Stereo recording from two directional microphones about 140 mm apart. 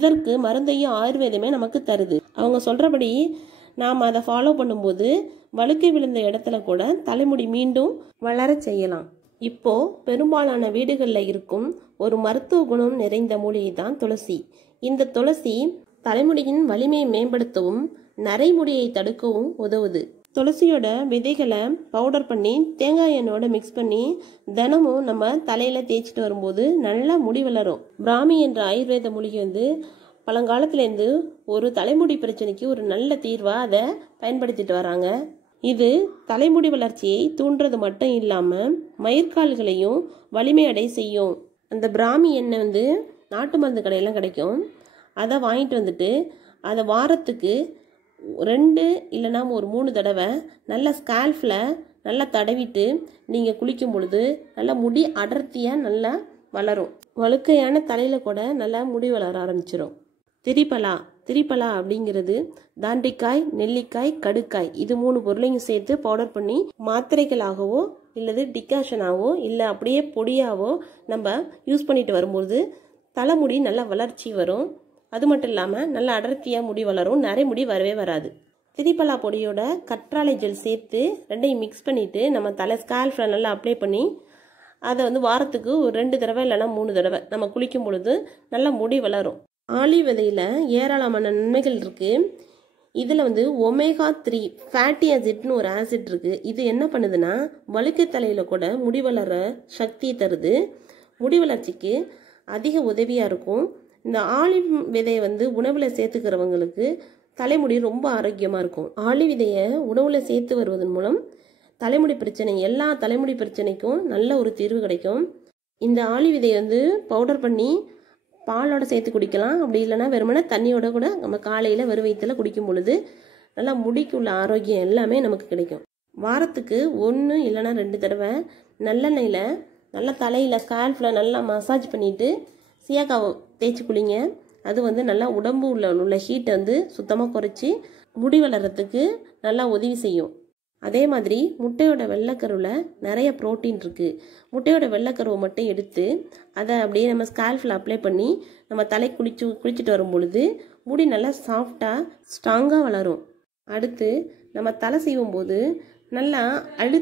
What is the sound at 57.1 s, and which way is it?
A woman's voice, 35° right (ahead or behind).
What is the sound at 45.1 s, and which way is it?
Speech, 35° right (ahead or behind).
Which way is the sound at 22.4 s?
30° right (ahead or behind).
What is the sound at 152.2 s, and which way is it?
Speech, 30° right (ahead or behind).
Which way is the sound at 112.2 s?
30° right (ahead or behind).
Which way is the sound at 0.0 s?
30° right (ahead or behind).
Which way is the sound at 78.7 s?
20° right (ahead or behind).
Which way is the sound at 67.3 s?
25° right (ahead or behind).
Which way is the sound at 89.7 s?
35° right (ahead or behind).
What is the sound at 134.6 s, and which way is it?
Speech, 40° right (ahead or behind).